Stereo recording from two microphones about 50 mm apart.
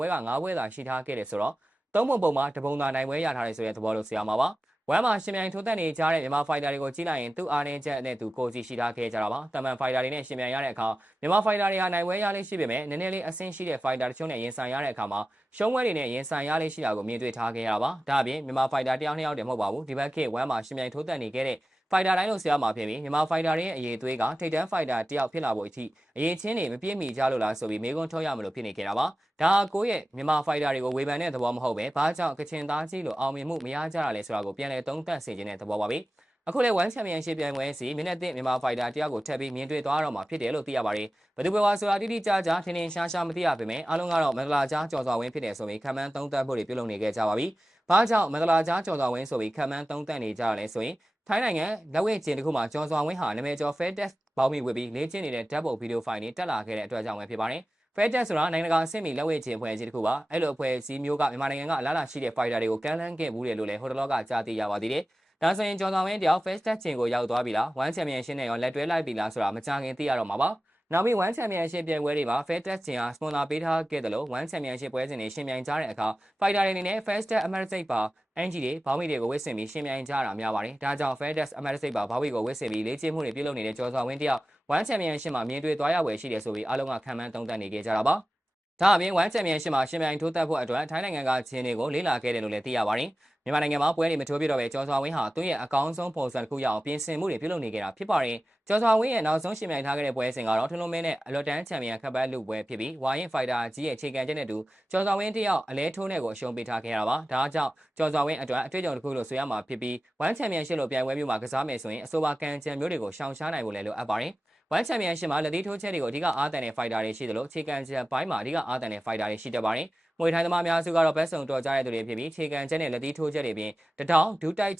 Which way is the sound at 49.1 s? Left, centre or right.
Centre.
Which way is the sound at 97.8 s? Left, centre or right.
Centre.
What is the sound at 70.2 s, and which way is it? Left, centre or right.
Speech, right.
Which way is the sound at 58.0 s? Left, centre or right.
Right.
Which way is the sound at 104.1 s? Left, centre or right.
Centre.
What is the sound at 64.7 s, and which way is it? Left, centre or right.
Speech, centre.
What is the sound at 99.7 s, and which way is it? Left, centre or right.
Speech, right.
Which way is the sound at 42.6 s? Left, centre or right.
Centre.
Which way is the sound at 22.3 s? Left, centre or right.
Centre.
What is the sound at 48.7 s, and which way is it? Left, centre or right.
Speech, right.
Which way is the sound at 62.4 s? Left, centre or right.
Right.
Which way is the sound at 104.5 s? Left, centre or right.
Right.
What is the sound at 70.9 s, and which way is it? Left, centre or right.
A woman's voice, right.